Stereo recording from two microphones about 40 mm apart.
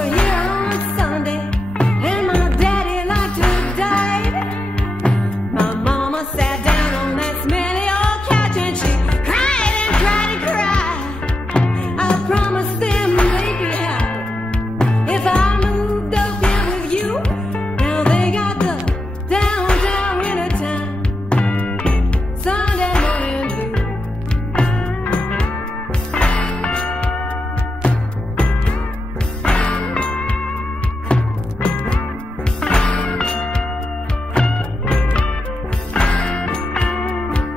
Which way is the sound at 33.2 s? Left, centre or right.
Centre.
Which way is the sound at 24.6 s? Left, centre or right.
Left.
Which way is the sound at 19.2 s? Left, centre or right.
Left.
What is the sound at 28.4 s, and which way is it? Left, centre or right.
Music, left.